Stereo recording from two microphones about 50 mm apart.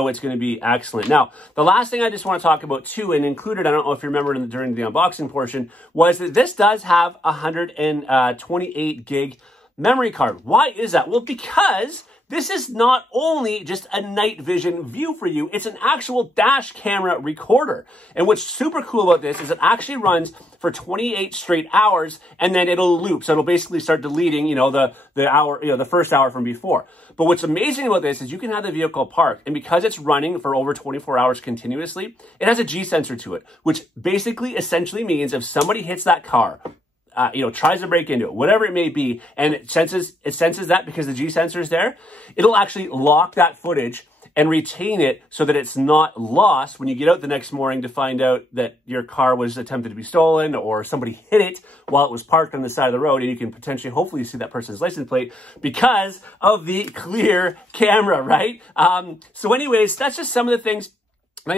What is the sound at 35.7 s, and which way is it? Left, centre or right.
Speech, left.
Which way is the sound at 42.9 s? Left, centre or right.
Left.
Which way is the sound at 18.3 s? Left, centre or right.
Centre.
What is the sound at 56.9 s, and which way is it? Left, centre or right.
Speech, left.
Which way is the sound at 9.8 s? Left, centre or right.
Centre.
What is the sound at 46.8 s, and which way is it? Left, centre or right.
Speech, centre.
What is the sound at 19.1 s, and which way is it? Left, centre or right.
Speech, left.